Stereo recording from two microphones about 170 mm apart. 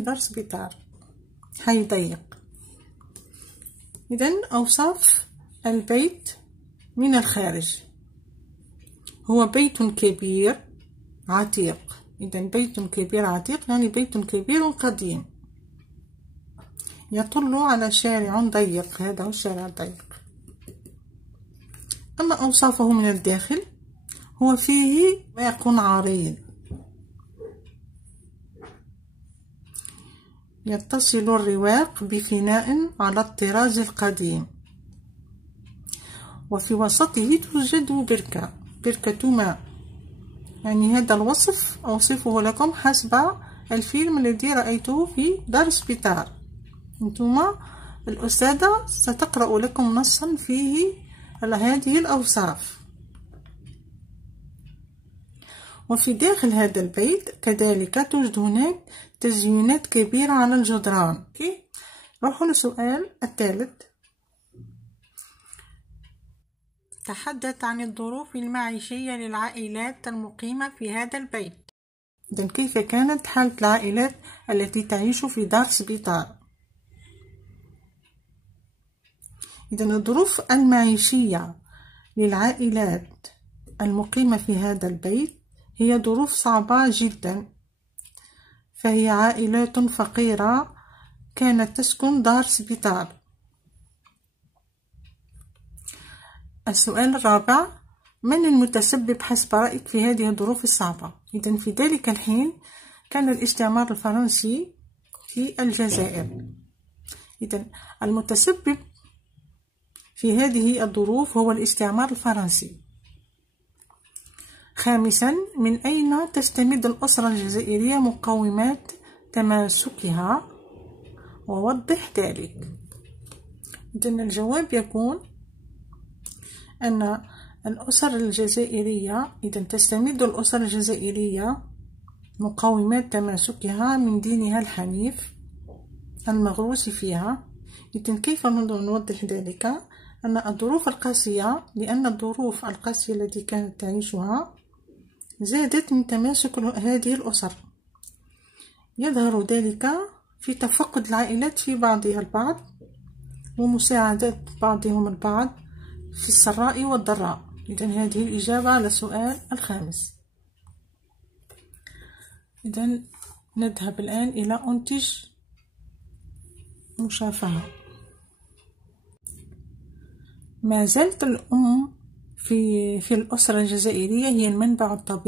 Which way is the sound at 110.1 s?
20° right (ahead or behind).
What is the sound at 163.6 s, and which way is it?
Speech, 30° right (ahead or behind).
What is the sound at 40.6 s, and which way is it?
Speech, 20° right (ahead or behind).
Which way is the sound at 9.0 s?
25° right (ahead or behind).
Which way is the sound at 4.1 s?
30° right (ahead or behind).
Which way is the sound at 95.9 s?
15° right (ahead or behind).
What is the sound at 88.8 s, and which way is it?
Speech, 20° right (ahead or behind).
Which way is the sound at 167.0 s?
35° right (ahead or behind).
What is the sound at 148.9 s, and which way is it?
Speech, 25° right (ahead or behind).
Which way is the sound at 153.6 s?
30° right (ahead or behind).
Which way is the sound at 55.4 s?
25° right (ahead or behind).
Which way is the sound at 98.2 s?
15° right (ahead or behind).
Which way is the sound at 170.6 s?
30° right (ahead or behind).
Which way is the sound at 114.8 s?
15° right (ahead or behind).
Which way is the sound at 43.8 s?
20° right (ahead or behind).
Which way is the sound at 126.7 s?
25° right (ahead or behind).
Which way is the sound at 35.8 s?
25° right (ahead or behind).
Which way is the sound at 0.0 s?
20° right (ahead or behind).